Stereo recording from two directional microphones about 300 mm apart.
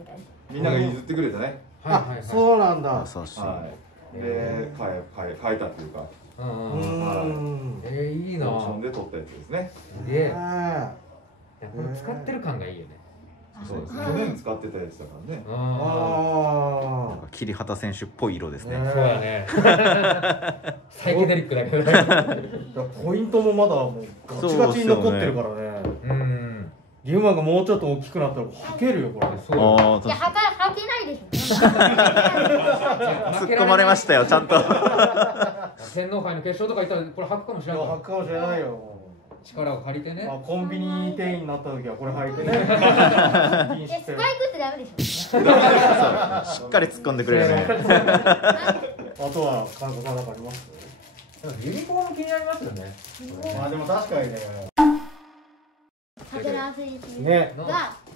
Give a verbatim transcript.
みんなが譲ってくれたね。あ、そうなんだ。優しい。で、変え変え変えたっていうか。うん。ええ、いいな。オークションで撮ったやつですね。すげえ。これ使ってる感がいいよね。そうです。去年使ってたやつだからね。ああ。桐畑選手っぽい色ですね。そうやね。サイケデリックだけど。ポイントもまだもうガチガチに残ってるからね。うん。リュウマンがもうちょっと大きくなったらはけるよこれ。そう。いやはかはけないでしょ。突っ込まれましたよちゃんと。天皇杯の決勝とか行ったらこれ履くかもしれない。履くかもしれないよ。力を借りてね。コンビニ店員になった時はこれ履いてね。スパイクってダメでしょ。しっかり突っ込んでくれるね。あとは金子さんなんかあります？ユニフォーム気になりますよね。まあでも確かにね。長谷川選手が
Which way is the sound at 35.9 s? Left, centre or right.
Centre.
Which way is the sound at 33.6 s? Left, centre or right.
Centre.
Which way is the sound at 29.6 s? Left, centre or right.
Centre.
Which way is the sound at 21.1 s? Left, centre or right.
Centre.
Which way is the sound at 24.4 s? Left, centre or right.
Centre.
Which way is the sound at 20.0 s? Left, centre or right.
Centre.